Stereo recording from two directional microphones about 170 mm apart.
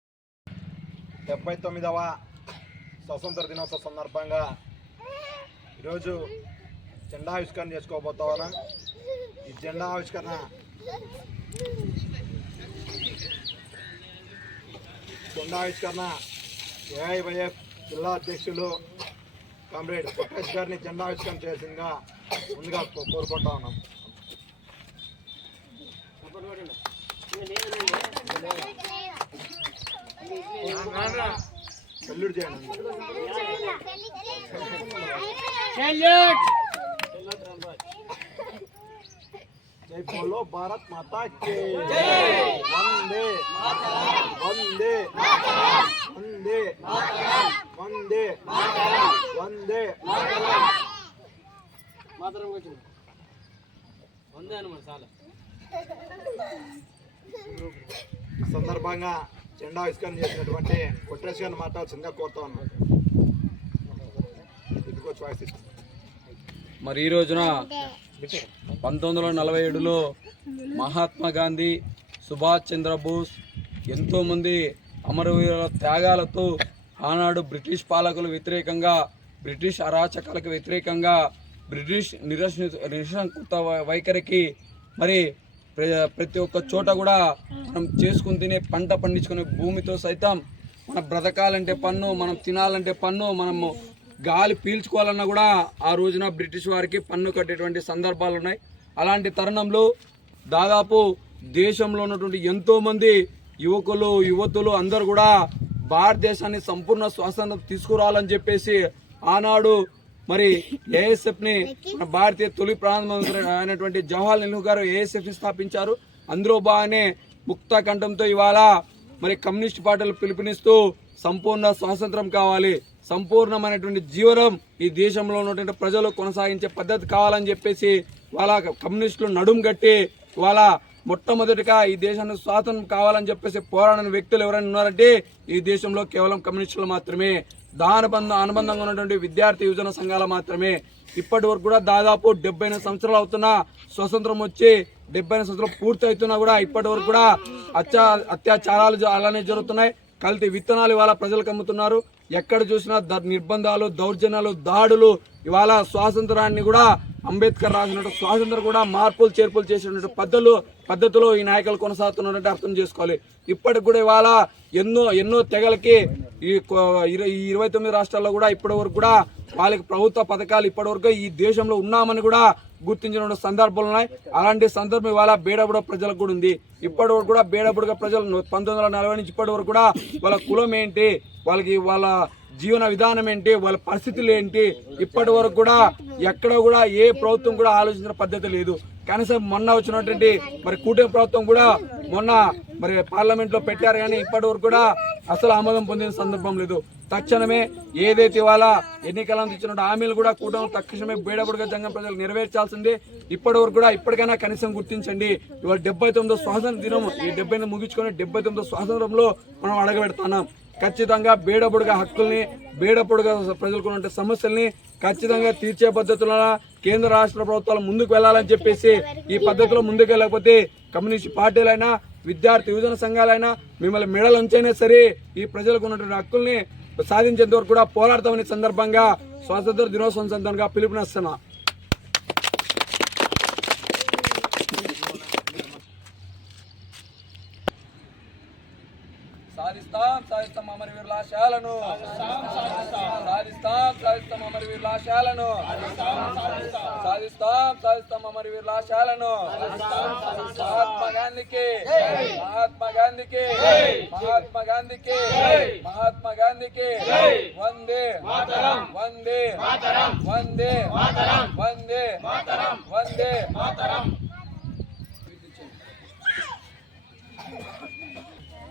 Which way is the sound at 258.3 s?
20° right (ahead or behind).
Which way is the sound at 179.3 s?
15° right (ahead or behind).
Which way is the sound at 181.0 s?
15° right (ahead or behind).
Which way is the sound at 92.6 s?
20° right (ahead or behind).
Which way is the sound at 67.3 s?
40° right (ahead or behind).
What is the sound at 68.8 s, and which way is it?
Speech, 40° right (ahead or behind).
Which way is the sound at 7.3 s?
Centre (ahead or behind).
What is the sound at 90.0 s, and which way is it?
A man's voice, 45° right (ahead or behind).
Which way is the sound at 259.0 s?
35° right (ahead or behind).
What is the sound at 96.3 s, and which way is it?
A man's voice, 90° right.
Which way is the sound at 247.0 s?
15° right (ahead or behind).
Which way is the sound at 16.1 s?
85° right.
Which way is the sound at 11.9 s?
70° right (ahead or behind).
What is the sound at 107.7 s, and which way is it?
A man's voice, 45° right (ahead or behind).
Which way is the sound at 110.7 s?
30° right (ahead or behind).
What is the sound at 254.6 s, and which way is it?
Speech, 35° right (ahead or behind).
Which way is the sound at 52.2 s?
10° right (ahead or behind).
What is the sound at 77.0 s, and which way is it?
Speech, 40° right (ahead or behind).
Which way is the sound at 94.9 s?
40° right (ahead or behind).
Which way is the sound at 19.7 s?
Centre (ahead or behind).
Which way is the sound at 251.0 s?
25° right (ahead or behind).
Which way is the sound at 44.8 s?
Centre (ahead or behind).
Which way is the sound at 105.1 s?
45° right (ahead or behind).